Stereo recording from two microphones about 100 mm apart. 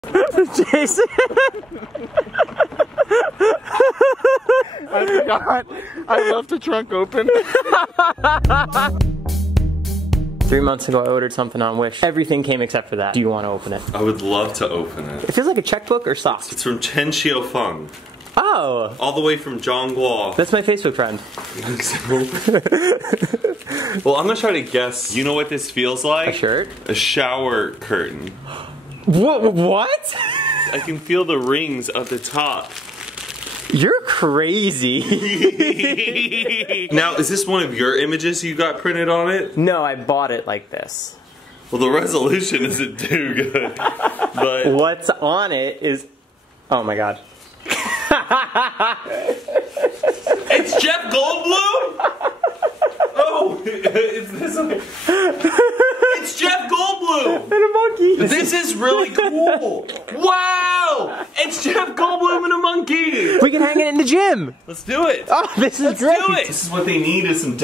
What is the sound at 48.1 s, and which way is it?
Snicker, 15° right (ahead or behind).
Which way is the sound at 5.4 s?
20° right (ahead or behind).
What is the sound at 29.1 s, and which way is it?
Speech, 60° right (ahead or behind).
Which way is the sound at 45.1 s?
50° right (ahead or behind).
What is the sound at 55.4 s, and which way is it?
Snicker, 20° right (ahead or behind).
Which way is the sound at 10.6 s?
50° right (ahead or behind).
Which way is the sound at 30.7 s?
5° left (ahead or behind).